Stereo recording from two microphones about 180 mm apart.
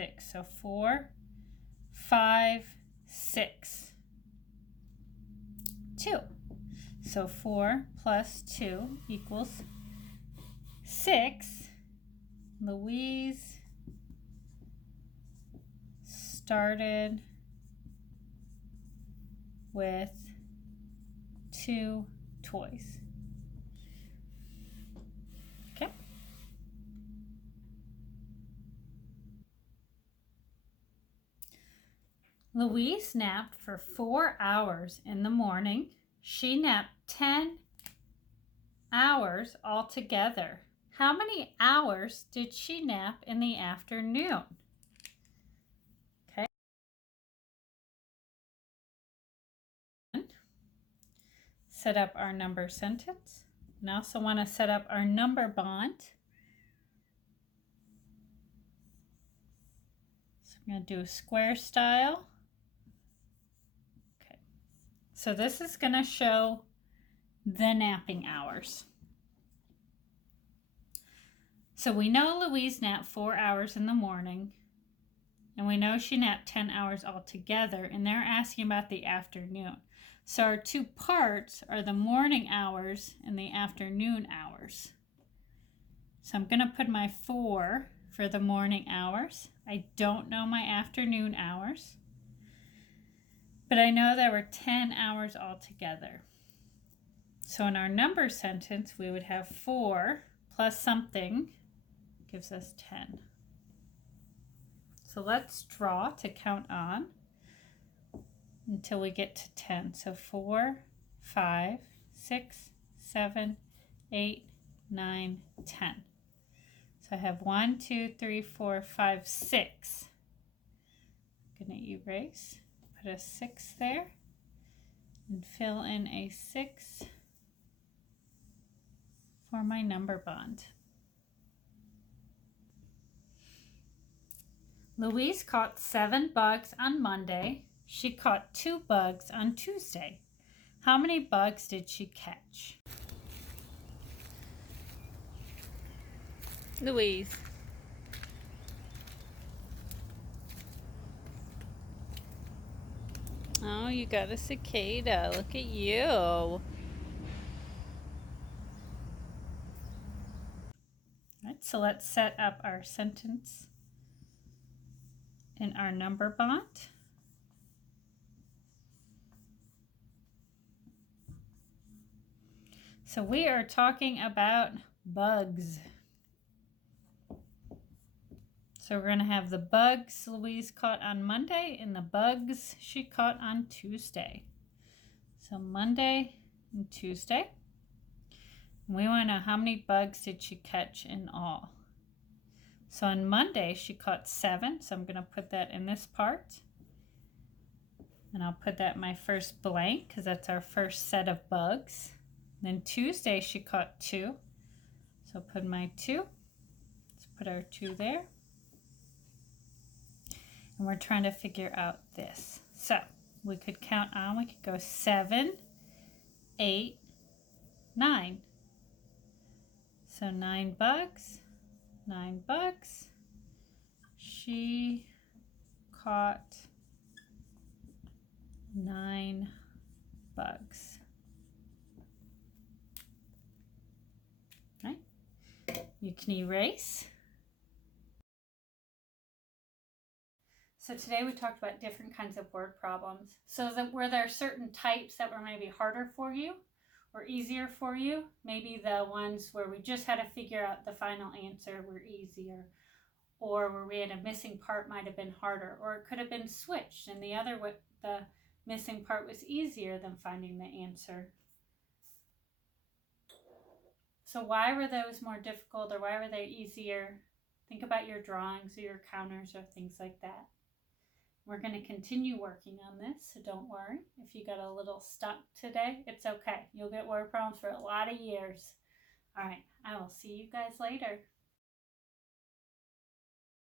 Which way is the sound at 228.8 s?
35° left (ahead or behind).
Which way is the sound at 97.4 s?
40° left (ahead or behind).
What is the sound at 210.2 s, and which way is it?
Speech, 40° left (ahead or behind).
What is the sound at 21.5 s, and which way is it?
Speech, 45° left (ahead or behind).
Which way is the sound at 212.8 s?
40° left (ahead or behind).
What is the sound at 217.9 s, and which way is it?
Speech, 35° left (ahead or behind).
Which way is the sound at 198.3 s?
35° left (ahead or behind).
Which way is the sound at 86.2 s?
35° left (ahead or behind).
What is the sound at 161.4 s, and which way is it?
Speech, 40° left (ahead or behind).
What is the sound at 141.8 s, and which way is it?
Speech, 35° left (ahead or behind).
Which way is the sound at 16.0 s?
45° left (ahead or behind).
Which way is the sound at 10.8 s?
35° left (ahead or behind).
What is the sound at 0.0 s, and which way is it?
Speech, 45° left (ahead or behind).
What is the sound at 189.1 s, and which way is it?
Speech, 40° left (ahead or behind).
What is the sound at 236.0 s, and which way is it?
Speech, 20° left (ahead or behind).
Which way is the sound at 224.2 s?
45° left (ahead or behind).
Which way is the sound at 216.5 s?
35° left (ahead or behind).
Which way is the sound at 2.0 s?
45° left (ahead or behind).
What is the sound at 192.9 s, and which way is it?
Speech, 40° left (ahead or behind).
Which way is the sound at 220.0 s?
35° left (ahead or behind).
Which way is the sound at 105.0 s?
15° left (ahead or behind).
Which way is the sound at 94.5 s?
35° left (ahead or behind).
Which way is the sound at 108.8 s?
40° left (ahead or behind).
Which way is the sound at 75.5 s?
35° left (ahead or behind).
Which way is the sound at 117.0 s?
40° left (ahead or behind).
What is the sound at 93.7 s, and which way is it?
Speech, 40° left (ahead or behind).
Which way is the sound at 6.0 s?
45° left (ahead or behind).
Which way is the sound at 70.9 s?
35° left (ahead or behind).